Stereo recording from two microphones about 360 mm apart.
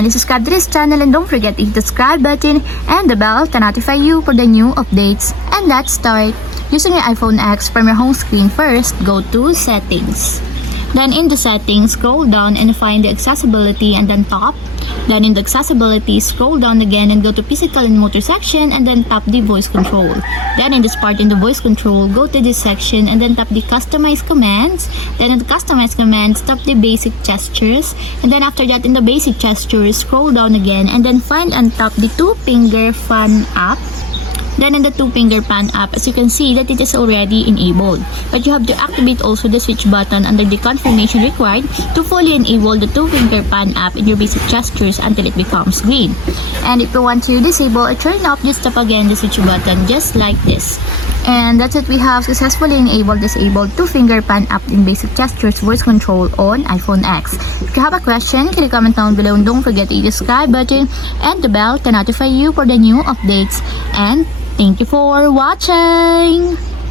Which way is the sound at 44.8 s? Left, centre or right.
Centre.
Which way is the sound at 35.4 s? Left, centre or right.
Centre.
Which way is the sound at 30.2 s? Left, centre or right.
Right.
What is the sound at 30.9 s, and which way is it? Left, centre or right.
Speech, centre.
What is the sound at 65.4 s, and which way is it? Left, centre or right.
A woman's voice, centre.